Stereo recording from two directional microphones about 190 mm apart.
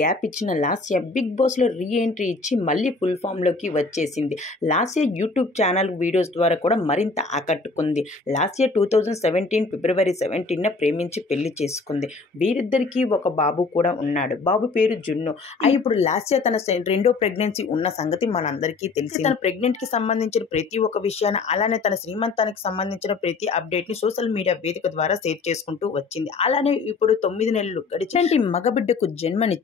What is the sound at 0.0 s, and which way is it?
Speech, 40° left (ahead or behind).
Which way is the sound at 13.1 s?
35° left (ahead or behind).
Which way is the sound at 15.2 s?
30° left (ahead or behind).